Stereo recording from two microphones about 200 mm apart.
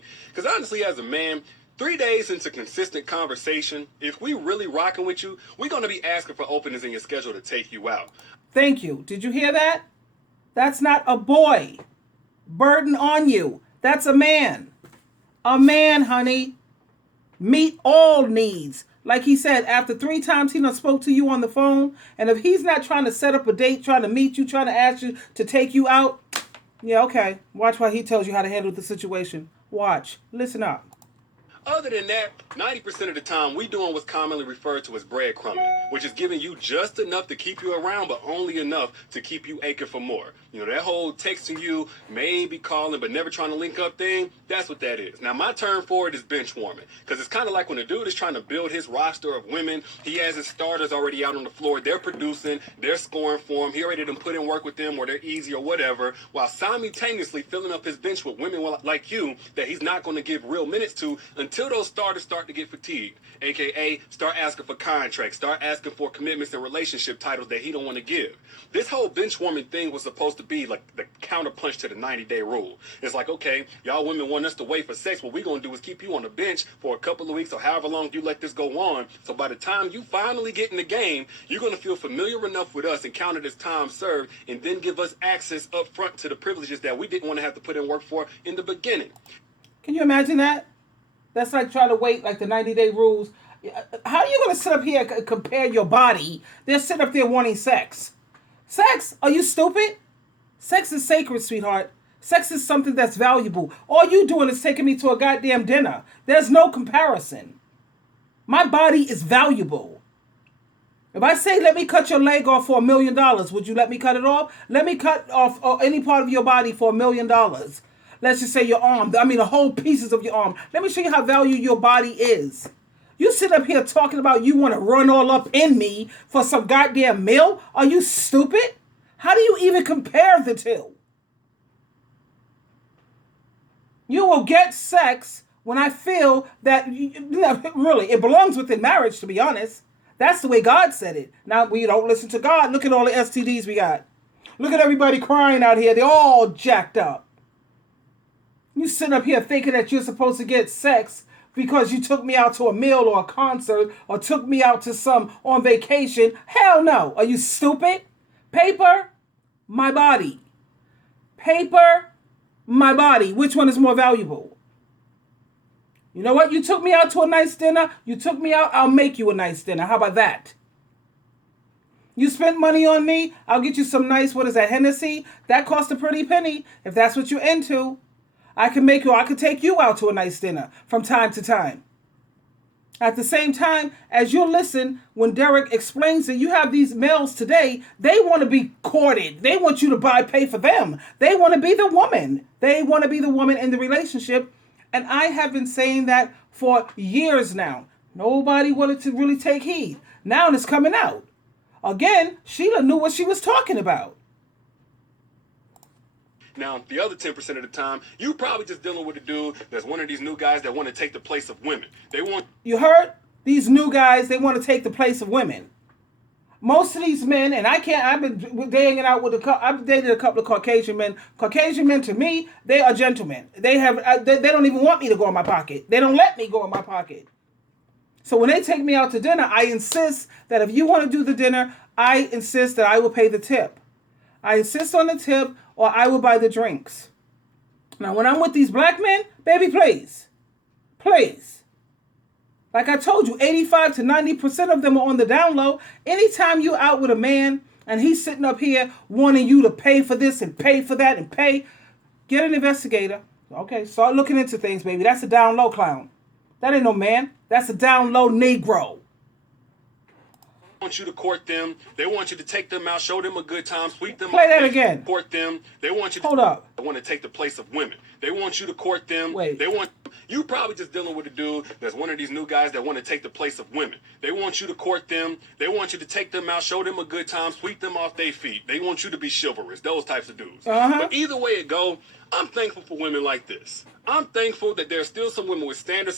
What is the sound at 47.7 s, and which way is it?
Speech, 35° right (ahead or behind).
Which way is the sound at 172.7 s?
10° left (ahead or behind).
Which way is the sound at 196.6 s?
5° left (ahead or behind).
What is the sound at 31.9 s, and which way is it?
Speech, 35° right (ahead or behind).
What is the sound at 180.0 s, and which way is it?
Speech, 5° left (ahead or behind).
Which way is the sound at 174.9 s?
Centre (ahead or behind).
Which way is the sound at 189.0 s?
5° left (ahead or behind).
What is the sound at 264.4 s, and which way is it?
Speech, 5° left (ahead or behind).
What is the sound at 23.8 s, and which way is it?
Speech, centre (ahead or behind).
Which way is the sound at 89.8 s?
5° left (ahead or behind).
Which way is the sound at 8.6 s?
5° left (ahead or behind).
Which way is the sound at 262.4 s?
35° right (ahead or behind).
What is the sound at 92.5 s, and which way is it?
Speech, centre (ahead or behind).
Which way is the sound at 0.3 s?
35° right (ahead or behind).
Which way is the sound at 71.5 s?
35° right (ahead or behind).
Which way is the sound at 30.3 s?
Centre (ahead or behind).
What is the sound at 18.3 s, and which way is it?
Speech, 35° right (ahead or behind).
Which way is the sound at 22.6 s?
5° left (ahead or behind).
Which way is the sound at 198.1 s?
5° left (ahead or behind).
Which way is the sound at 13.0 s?
5° left (ahead or behind).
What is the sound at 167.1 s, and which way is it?
Speech, 5° left (ahead or behind).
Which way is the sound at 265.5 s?
35° right (ahead or behind).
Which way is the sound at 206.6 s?
35° right (ahead or behind).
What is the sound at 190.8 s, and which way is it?
Speech, centre (ahead or behind).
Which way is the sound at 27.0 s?
50° right (ahead or behind).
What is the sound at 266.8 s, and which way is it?
Speech, 35° right (ahead or behind).